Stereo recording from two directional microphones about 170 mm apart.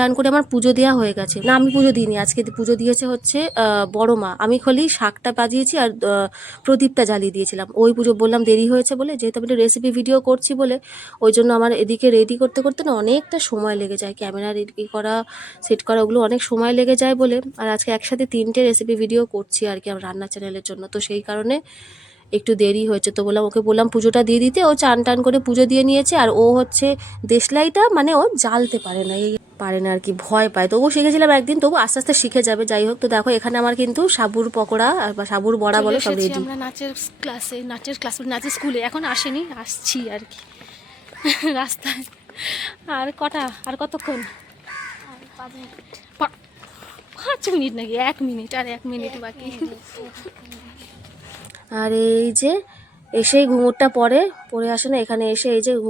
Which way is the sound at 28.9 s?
40° right (ahead or behind).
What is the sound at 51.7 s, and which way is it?
Speech, 15° right (ahead or behind).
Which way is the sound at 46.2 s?
5° left (ahead or behind).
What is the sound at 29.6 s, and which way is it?
Speech, 15° right (ahead or behind).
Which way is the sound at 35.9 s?
5° left (ahead or behind).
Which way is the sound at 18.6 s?
5° right (ahead or behind).